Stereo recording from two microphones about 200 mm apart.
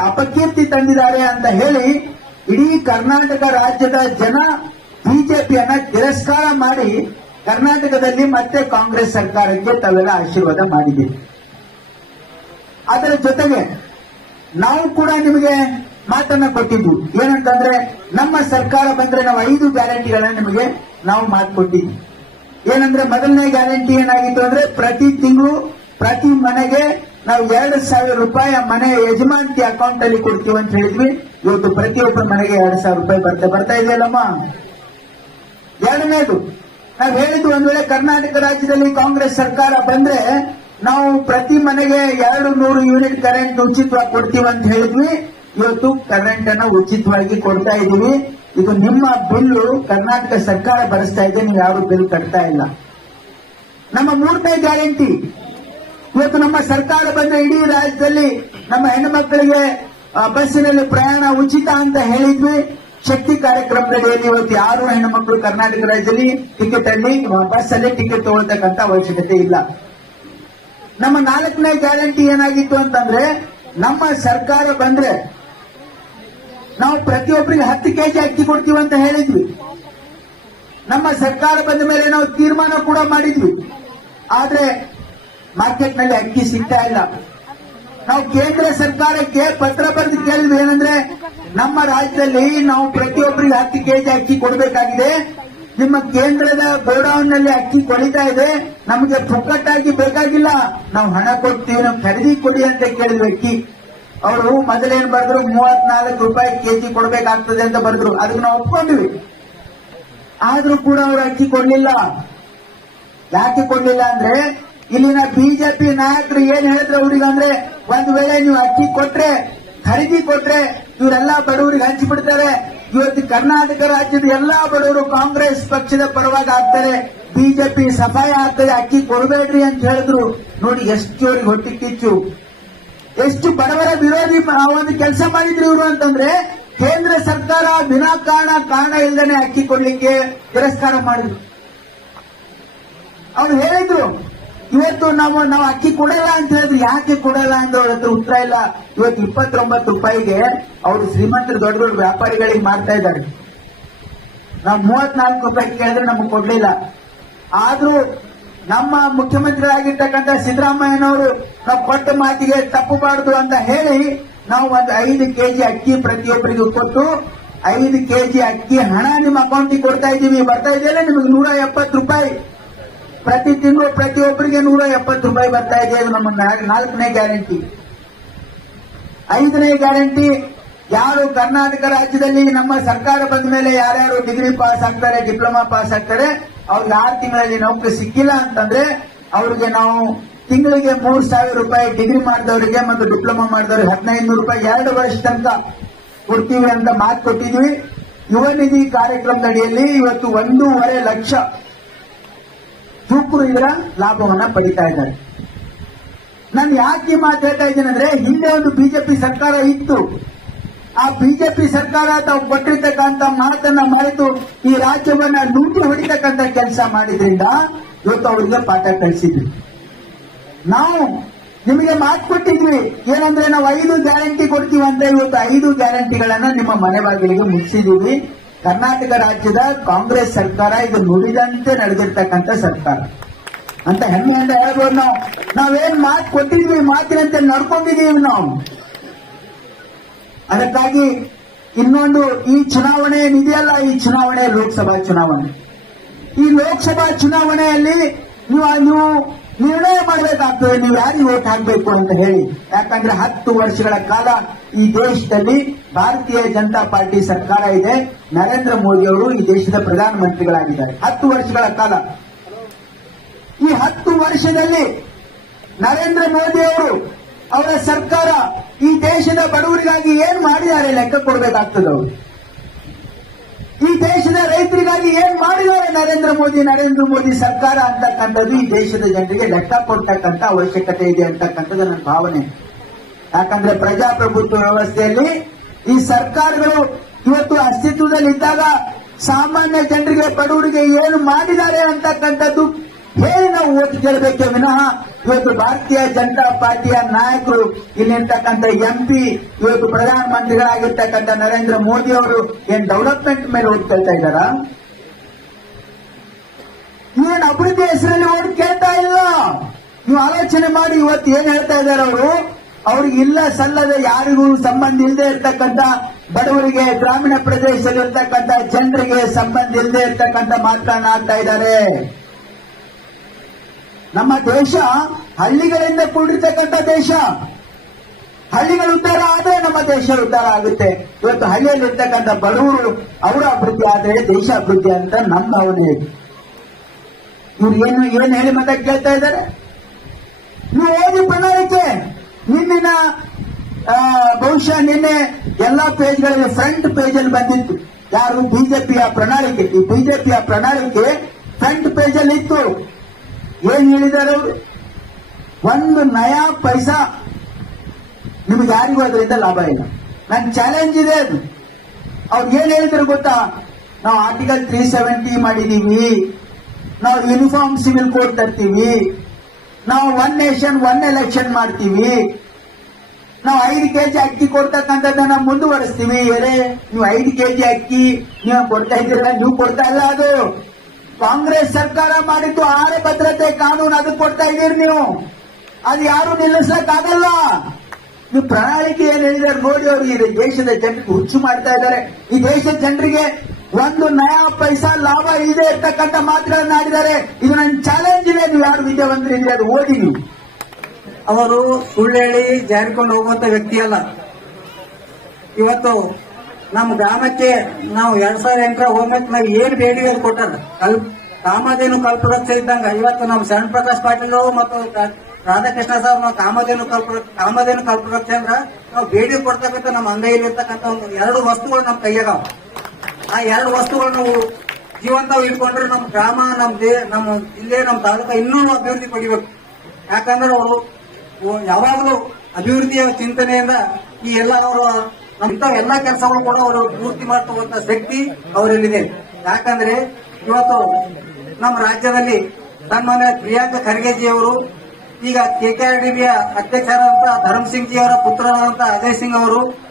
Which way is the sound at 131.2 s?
15° left (ahead or behind).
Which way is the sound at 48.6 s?
15° left (ahead or behind).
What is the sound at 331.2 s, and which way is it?
A man's voice, 20° left (ahead or behind).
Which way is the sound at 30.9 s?
15° left (ahead or behind).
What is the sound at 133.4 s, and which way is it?
Speech, 15° left (ahead or behind).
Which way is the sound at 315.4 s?
15° left (ahead or behind).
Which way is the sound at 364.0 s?
15° left (ahead or behind).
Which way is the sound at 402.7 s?
50° right (ahead or behind).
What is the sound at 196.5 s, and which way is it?
Speech, 15° left (ahead or behind).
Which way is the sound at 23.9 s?
15° left (ahead or behind).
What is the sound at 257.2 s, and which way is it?
Speech, 15° left (ahead or behind).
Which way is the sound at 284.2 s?
15° left (ahead or behind).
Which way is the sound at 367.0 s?
20° left (ahead or behind).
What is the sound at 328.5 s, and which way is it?
Music, 15° left (ahead or behind).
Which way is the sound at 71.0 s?
15° left (ahead or behind).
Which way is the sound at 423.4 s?
50° right (ahead or behind).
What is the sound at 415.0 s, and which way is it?
A man's voice, 50° right (ahead or behind).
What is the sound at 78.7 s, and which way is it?
Speech, 15° left (ahead or behind).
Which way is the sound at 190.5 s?
15° left (ahead or behind).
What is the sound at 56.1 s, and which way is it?
Speech, 20° left (ahead or behind).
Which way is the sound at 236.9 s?
20° left (ahead or behind).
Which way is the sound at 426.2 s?
50° right (ahead or behind).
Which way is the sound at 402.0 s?
50° right (ahead or behind).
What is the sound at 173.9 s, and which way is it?
Speech, 20° left (ahead or behind).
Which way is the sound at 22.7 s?
15° left (ahead or behind).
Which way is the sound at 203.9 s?
20° left (ahead or behind).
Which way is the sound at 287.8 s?
20° left (ahead or behind).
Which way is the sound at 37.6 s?
15° left (ahead or behind).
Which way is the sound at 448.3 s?
50° right (ahead or behind).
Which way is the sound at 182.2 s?
15° left (ahead or behind).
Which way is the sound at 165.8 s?
15° left (ahead or behind).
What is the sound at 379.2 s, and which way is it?
Speech, 20° left (ahead or behind).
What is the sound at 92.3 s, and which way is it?
Speech, 15° left (ahead or behind).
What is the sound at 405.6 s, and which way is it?
A man's voice, 50° right (ahead or behind).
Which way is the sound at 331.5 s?
15° left (ahead or behind).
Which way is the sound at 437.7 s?
50° right (ahead or behind).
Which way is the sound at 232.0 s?
15° left (ahead or behind).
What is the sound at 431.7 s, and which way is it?
A man's voice, 50° right (ahead or behind).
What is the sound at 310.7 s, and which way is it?
Music, 15° left (ahead or behind).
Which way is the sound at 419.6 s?
50° right (ahead or behind).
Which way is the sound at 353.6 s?
15° left (ahead or behind).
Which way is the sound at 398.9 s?
15° left (ahead or behind).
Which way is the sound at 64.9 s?
20° left (ahead or behind).